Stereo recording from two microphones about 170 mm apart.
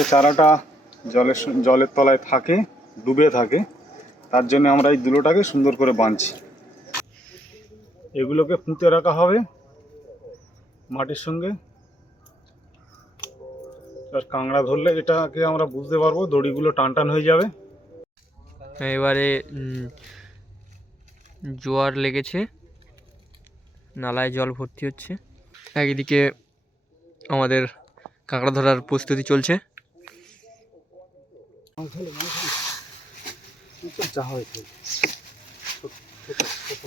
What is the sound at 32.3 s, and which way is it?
Snake, 15° left (ahead or behind).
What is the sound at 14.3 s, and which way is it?
Speech, 35° left (ahead or behind).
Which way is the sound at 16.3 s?
35° left (ahead or behind).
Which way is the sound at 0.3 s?
40° left (ahead or behind).